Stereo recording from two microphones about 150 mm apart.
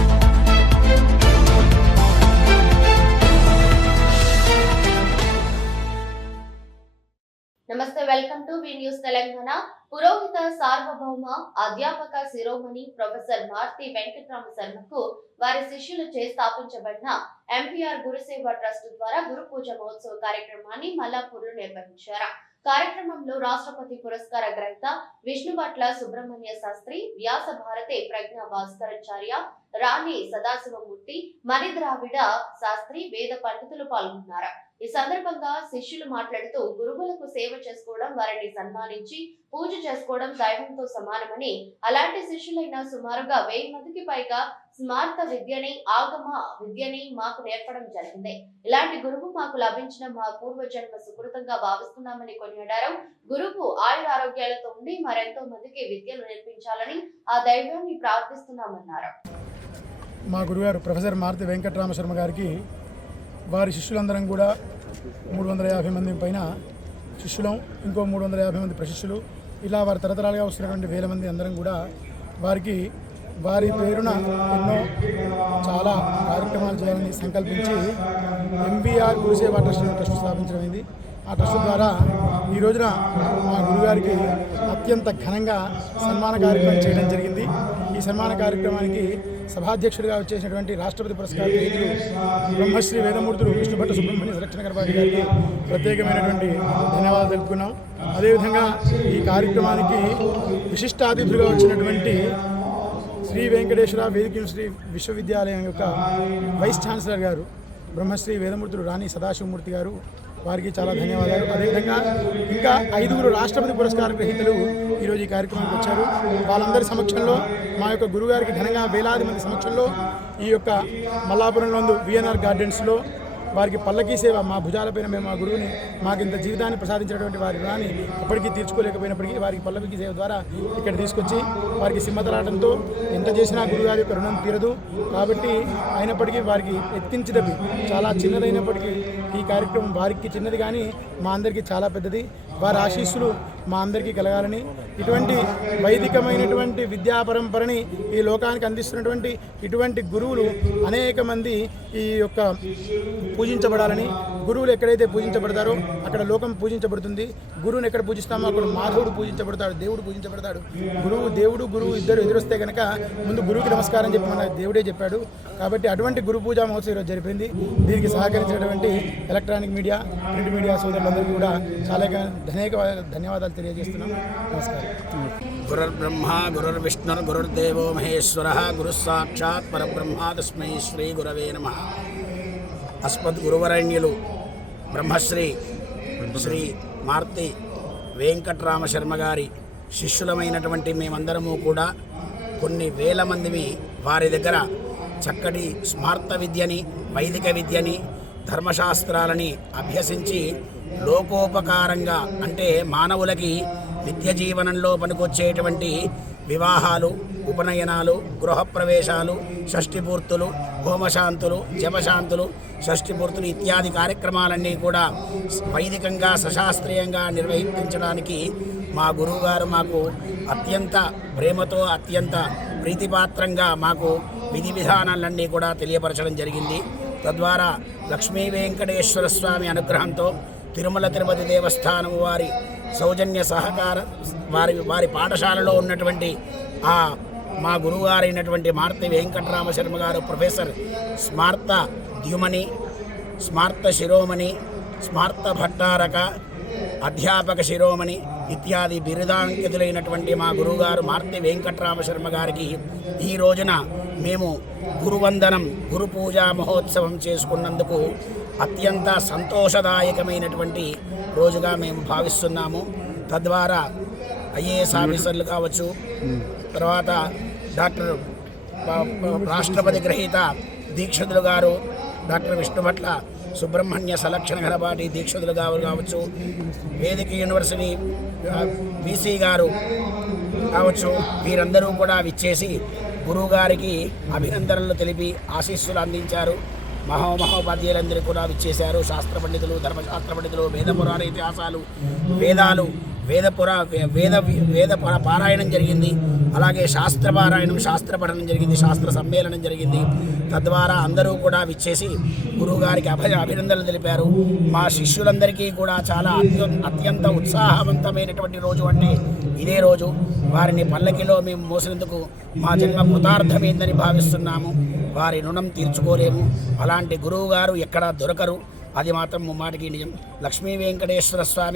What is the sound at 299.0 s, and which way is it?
A man's voice, 35° left (ahead or behind).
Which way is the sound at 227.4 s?
40° left (ahead or behind).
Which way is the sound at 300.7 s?
35° left (ahead or behind).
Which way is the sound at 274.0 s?
40° left (ahead or behind).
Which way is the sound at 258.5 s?
15° left (ahead or behind).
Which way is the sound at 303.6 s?
10° left (ahead or behind).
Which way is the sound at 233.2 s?
10° left (ahead or behind).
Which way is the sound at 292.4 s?
35° left (ahead or behind).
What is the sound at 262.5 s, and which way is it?
A man's voice, 40° left (ahead or behind).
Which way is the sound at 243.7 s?
40° left (ahead or behind).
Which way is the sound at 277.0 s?
40° left (ahead or behind).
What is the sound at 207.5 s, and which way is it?
A man's voice, 10° left (ahead or behind).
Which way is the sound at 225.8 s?
40° left (ahead or behind).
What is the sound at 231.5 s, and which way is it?
A man's voice, 10° left (ahead or behind).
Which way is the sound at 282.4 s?
10° left (ahead or behind).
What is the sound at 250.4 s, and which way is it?
A man's voice, 10° left (ahead or behind).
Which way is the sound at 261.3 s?
10° left (ahead or behind).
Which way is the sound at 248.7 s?
10° left (ahead or behind).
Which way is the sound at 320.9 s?
40° left (ahead or behind).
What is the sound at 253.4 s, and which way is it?
Speech, 10° left (ahead or behind).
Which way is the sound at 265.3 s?
40° left (ahead or behind).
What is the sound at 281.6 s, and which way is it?
A man's voice, 40° left (ahead or behind).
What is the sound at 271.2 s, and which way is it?
Speech, 10° left (ahead or behind).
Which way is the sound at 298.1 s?
5° left (ahead or behind).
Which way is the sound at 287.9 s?
45° left (ahead or behind).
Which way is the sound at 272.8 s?
5° left (ahead or behind).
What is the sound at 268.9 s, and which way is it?
A man's voice, centre (ahead or behind).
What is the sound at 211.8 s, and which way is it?
A man's voice, 40° left (ahead or behind).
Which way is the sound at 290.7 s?
40° left (ahead or behind).